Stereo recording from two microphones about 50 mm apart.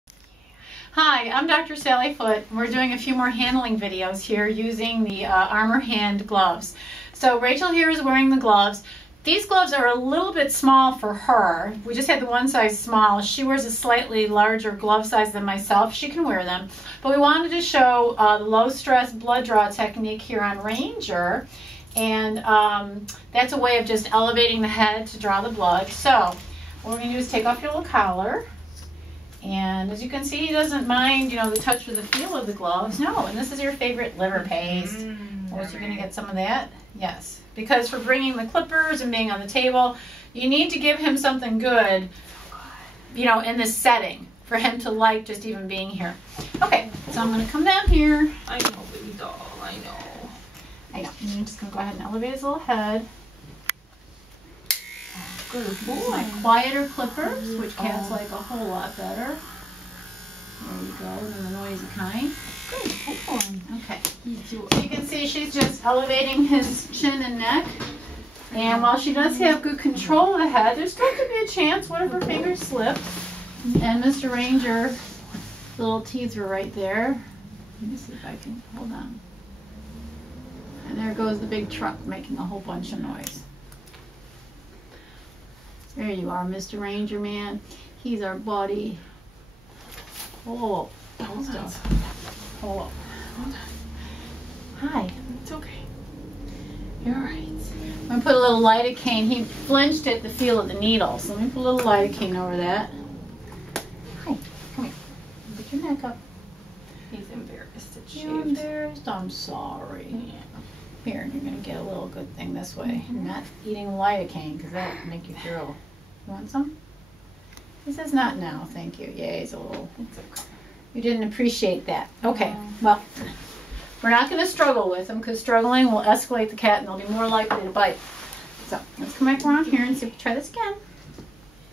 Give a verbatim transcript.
Hi, I'm Doctor Sally Foote. We're doing a few more handling videos here using the uh, Armor Hand gloves. So Rachel here is wearing the gloves. These gloves are a little bit small for her. We just had the one size small. She wears a slightly larger glove size than myself. She can wear them. But we wanted to show uh, the low stress blood draw technique here on Ranger. And um, that's a way of just elevating the head to draw the blood. So what we're going to do is take off your little collar. And as you can see, he doesn't mind, you know, the touch or the feel of the gloves. No, and this is your favorite liver paste. Mm, well, you're going to get some of that? Yes. Because for bringing the clippers and being on the table, you need to give him something good, you know, in this setting for him to like just even being here. Okay, so I'm going to come down here. I know, baby doll, I know. I know. And I'm just going to go ahead and elevate his little head. Good. Ooh, my quieter clippers, which cats oh. like a whole lot better. There you go, than the noisy kind. Good. Okay. You can see she's just elevating his chin and neck. And while she does have good control of the head, there still could be a chance one of her fingers slipped. And Mister Ranger, the little teeth were right there. Let me see if I can, hold on. And there goes the big truck making a whole bunch of noise. There you are, Mister Ranger Man. He's our buddy. Oh, hold on. Hold on. Hold on. Hi. It's okay. You're all right. I'm going to put a little lidocaine. He flinched at the feel of the needles. So let me put a little lidocaine over that. Hi. Come here. Put your neck up. He's embarrassed. It's shaved. You're embarrassed? I'm sorry. Yeah. Here, you're going to get a little good thing this way. You're not eating lidocaine because that will make you feel. You want some? He says not now, thank you. Yeah, he's a little. It's okay. You didn't appreciate that. Okay, well, we're not going to struggle with him because struggling will escalate the cat and they'll be more likely to bite. So let's come back around here and see if we try this again.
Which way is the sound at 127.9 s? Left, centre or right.
Centre.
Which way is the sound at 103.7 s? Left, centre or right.
Centre.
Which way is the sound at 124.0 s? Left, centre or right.
Left.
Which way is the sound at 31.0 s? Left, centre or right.
Centre.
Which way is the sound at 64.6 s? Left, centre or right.
Centre.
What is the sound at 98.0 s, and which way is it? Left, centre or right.
A woman's voice, centre.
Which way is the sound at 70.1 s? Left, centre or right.
Centre.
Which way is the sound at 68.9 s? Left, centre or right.
Left.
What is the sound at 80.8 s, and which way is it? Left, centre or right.
Speech, centre.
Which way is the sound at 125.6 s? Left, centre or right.
Centre.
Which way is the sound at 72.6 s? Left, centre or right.
Centre.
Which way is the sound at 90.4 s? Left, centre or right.
Centre.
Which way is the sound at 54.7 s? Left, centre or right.
Centre.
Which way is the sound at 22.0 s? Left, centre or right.
Centre.